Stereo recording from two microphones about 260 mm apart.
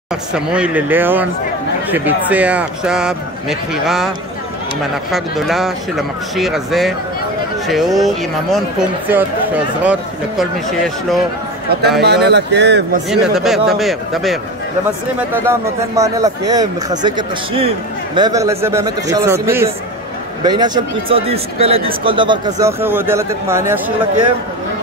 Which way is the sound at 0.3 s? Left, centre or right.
Centre.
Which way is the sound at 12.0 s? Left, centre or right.
Right.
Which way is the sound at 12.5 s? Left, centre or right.
Right.